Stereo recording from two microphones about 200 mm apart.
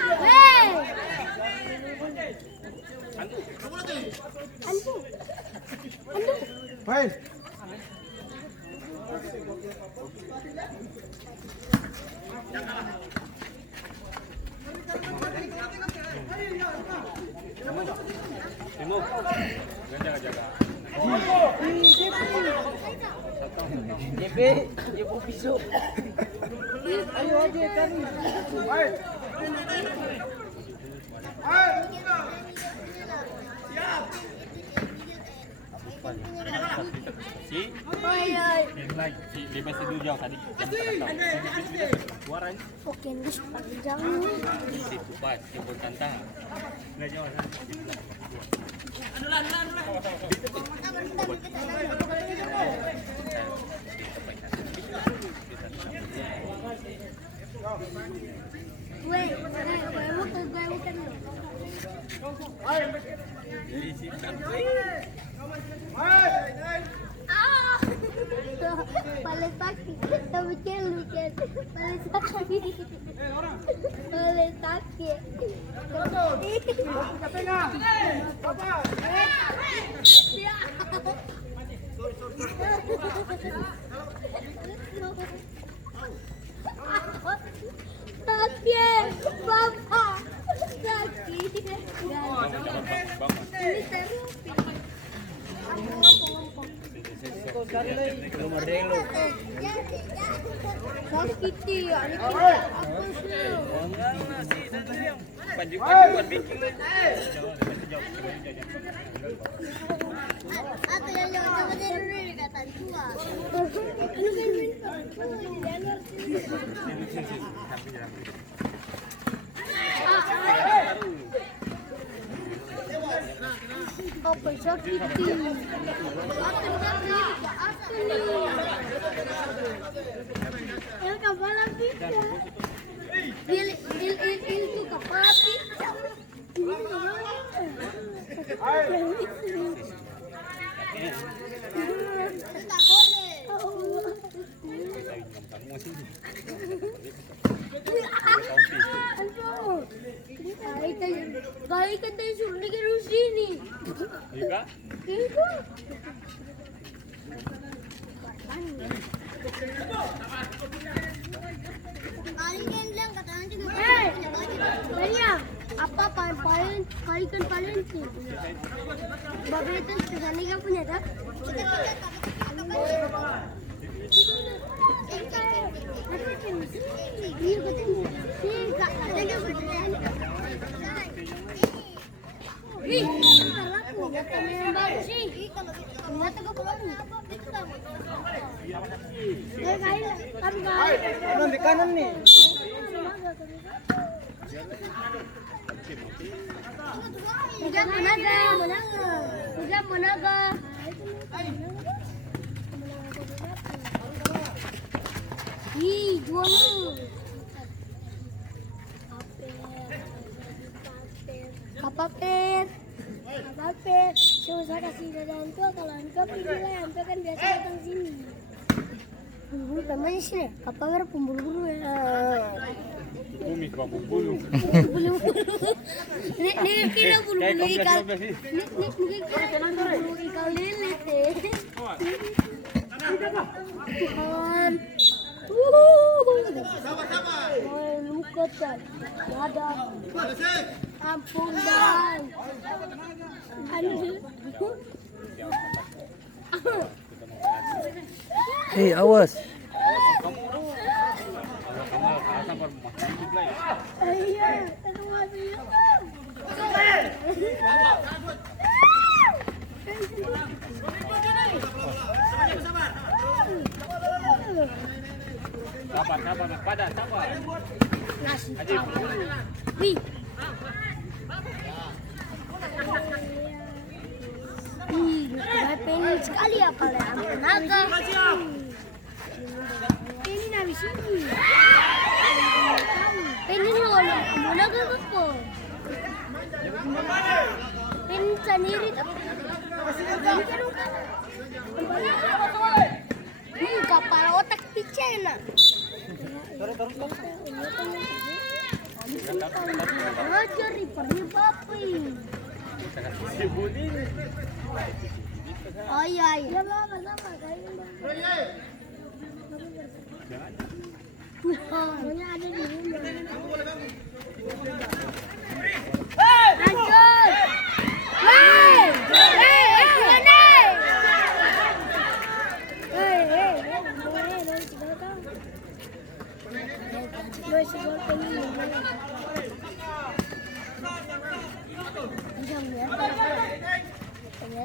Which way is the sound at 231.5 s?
Centre (ahead or behind).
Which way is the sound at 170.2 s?
60° left (ahead or behind).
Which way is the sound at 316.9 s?
50° left (ahead or behind).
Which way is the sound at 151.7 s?
50° left (ahead or behind).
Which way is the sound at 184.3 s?
40° left (ahead or behind).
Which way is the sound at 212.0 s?
45° left (ahead or behind).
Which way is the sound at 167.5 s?
60° left (ahead or behind).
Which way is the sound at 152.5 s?
45° left (ahead or behind).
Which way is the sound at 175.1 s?
40° left (ahead or behind).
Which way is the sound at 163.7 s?
55° left (ahead or behind).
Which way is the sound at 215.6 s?
45° left (ahead or behind).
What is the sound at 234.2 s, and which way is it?
Speech, 35° left (ahead or behind).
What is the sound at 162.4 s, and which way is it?
Children playing, 60° left (ahead or behind).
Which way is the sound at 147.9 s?
55° left (ahead or behind).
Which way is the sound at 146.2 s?
50° left (ahead or behind).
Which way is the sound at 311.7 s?
55° left (ahead or behind).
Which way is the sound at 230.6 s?
45° left (ahead or behind).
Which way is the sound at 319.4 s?
40° left (ahead or behind).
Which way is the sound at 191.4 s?
55° right (ahead or behind).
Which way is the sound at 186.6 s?
30° left (ahead or behind).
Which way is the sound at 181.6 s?
15° right (ahead or behind).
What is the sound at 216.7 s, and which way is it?
Speech, 45° left (ahead or behind).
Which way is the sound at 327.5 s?
60° left (ahead or behind).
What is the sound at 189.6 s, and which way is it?
Speech, 50° left (ahead or behind).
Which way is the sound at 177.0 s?
40° left (ahead or behind).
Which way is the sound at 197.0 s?
55° left (ahead or behind).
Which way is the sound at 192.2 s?
55° left (ahead or behind).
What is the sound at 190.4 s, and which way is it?
Speech, 50° left (ahead or behind).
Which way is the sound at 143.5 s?
50° left (ahead or behind).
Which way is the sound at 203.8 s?
Centre (ahead or behind).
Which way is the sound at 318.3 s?
45° left (ahead or behind).